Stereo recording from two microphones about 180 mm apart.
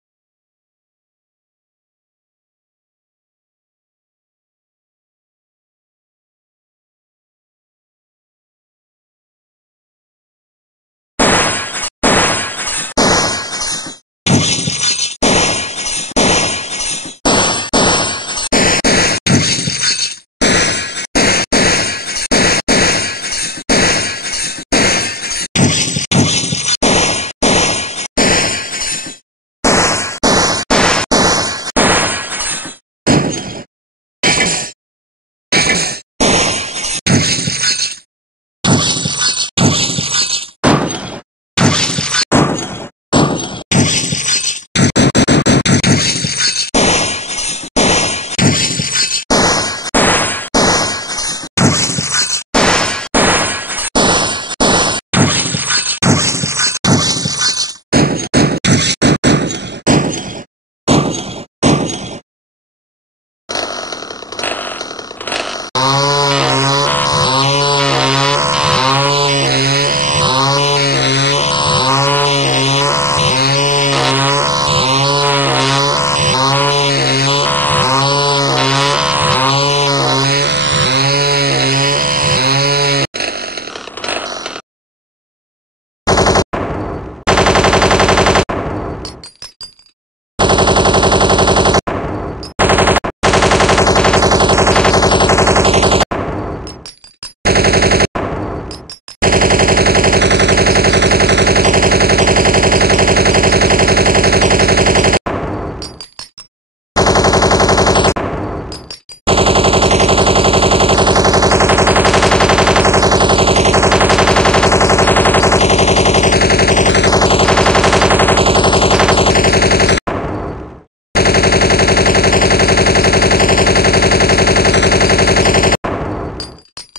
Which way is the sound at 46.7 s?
35° left (ahead or behind).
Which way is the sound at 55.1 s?
10° right (ahead or behind).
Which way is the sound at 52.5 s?
5° left (ahead or behind).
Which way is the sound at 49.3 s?
20° left (ahead or behind).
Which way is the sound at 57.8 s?
55° right (ahead or behind).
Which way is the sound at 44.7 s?
70° left (ahead or behind).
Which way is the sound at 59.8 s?
50° right (ahead or behind).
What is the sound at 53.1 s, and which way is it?
Breaking, 10° right (ahead or behind).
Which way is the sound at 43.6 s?
45° left (ahead or behind).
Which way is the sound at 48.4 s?
50° left (ahead or behind).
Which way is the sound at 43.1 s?
25° left (ahead or behind).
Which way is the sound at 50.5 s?
20° left (ahead or behind).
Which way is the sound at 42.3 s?
10° left (ahead or behind).